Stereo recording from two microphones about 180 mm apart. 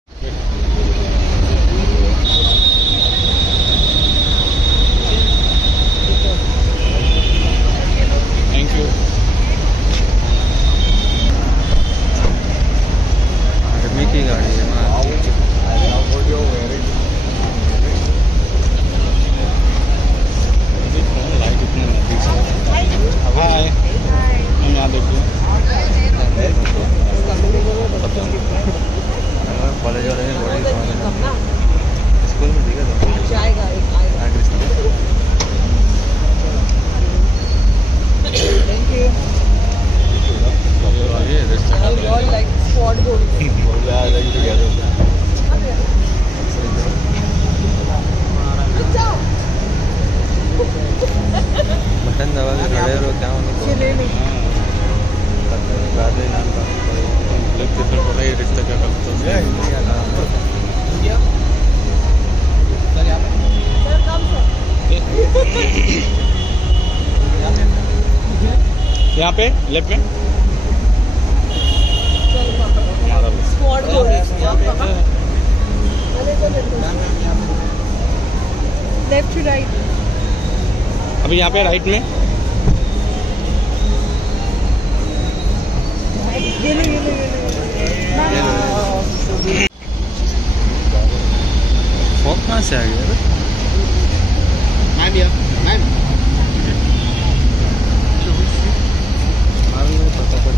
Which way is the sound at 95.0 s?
65° left (ahead or behind).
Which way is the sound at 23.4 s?
50° left (ahead or behind).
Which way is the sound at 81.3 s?
35° left (ahead or behind).